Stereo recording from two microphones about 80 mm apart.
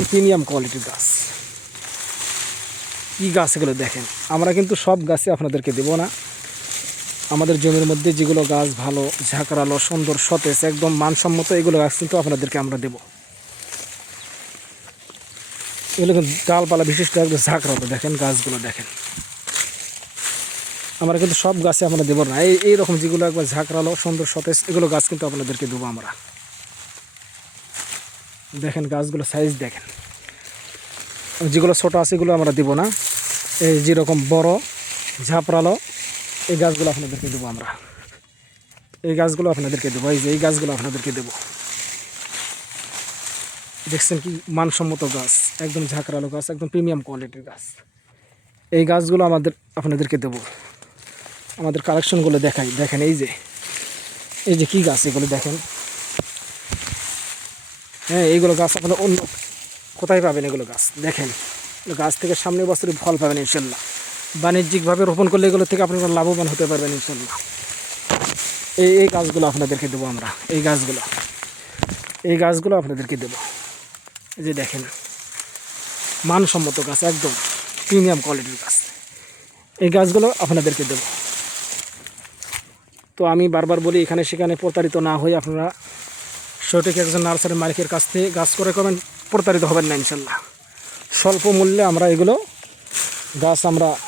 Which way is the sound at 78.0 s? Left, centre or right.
Centre.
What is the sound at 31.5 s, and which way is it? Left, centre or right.
Speech, right.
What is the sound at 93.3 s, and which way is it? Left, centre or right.
Speech, right.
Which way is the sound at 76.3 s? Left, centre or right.
Left.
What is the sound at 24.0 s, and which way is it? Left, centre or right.
Speech, right.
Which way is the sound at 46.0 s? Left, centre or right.
Left.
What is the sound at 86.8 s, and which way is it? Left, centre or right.
Speech, centre.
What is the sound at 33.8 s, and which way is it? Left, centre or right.
Speech, right.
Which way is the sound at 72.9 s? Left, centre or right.
Right.